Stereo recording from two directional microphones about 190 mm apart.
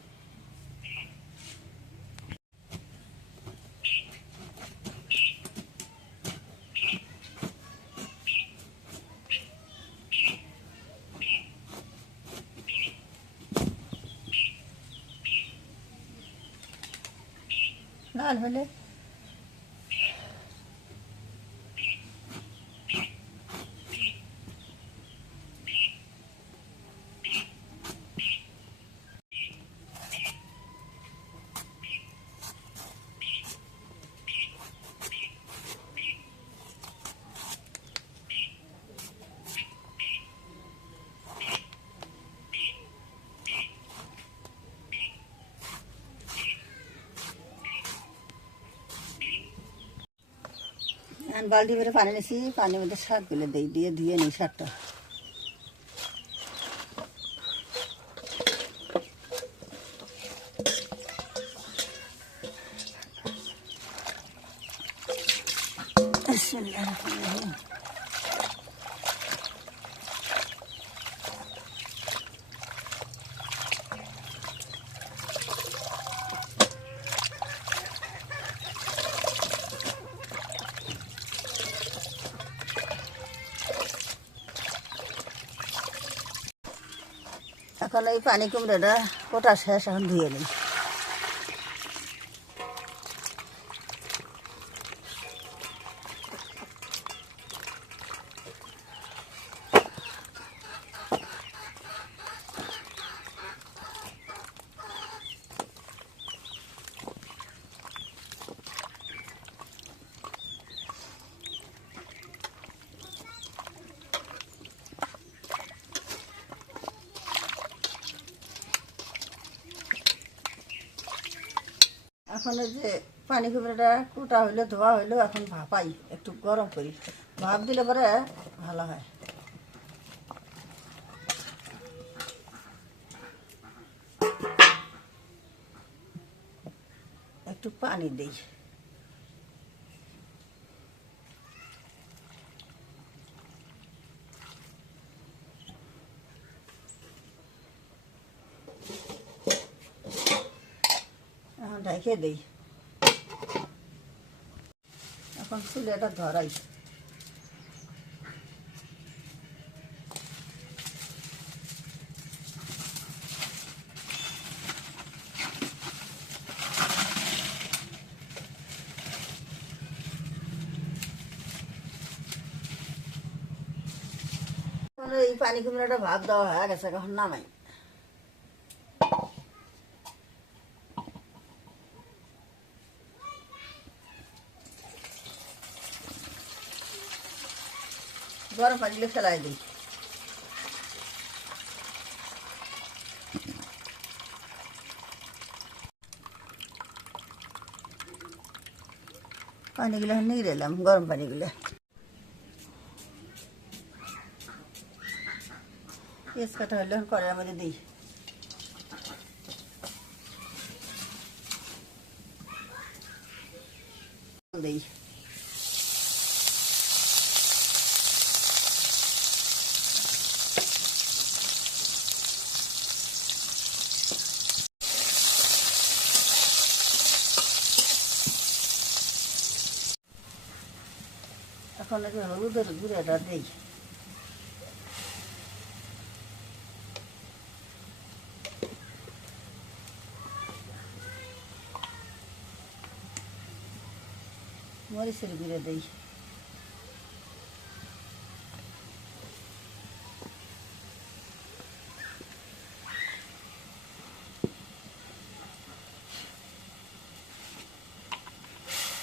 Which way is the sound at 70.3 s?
25° right (ahead or behind).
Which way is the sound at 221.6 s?
25° right (ahead or behind).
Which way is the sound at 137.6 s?
40° right (ahead or behind).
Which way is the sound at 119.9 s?
35° right (ahead or behind).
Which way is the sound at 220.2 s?
25° right (ahead or behind).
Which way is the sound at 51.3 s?
40° right (ahead or behind).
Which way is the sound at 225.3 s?
20° right (ahead or behind).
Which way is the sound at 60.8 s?
25° right (ahead or behind).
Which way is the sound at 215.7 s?
25° right (ahead or behind).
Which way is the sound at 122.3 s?
35° right (ahead or behind).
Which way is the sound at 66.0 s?
25° right (ahead or behind).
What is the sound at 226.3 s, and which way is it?
Frying, 25° right (ahead or behind).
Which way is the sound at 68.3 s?
30° right (ahead or behind).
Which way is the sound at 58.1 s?
25° right (ahead or behind).